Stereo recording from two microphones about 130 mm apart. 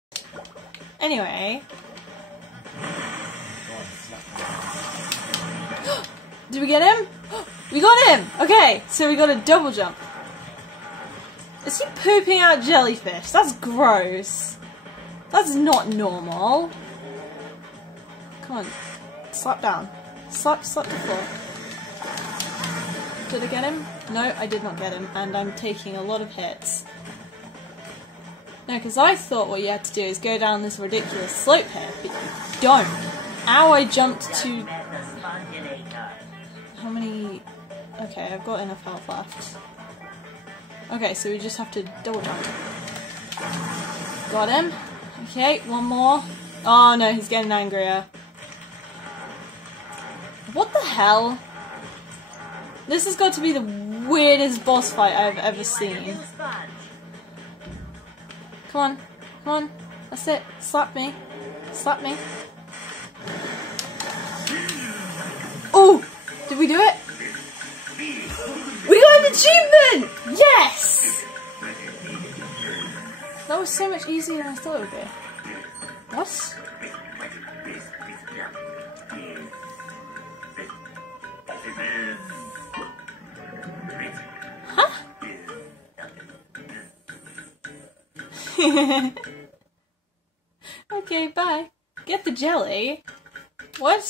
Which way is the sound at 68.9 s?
10° left (ahead or behind).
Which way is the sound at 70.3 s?
35° left (ahead or behind).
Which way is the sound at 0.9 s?
35° left (ahead or behind).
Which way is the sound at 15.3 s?
30° left (ahead or behind).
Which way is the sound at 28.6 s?
45° left (ahead or behind).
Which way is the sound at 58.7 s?
40° left (ahead or behind).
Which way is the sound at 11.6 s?
30° left (ahead or behind).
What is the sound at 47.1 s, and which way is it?
A woman's voice, 40° left (ahead or behind).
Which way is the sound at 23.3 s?
35° left (ahead or behind).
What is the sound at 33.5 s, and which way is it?
A woman's voice, 40° left (ahead or behind).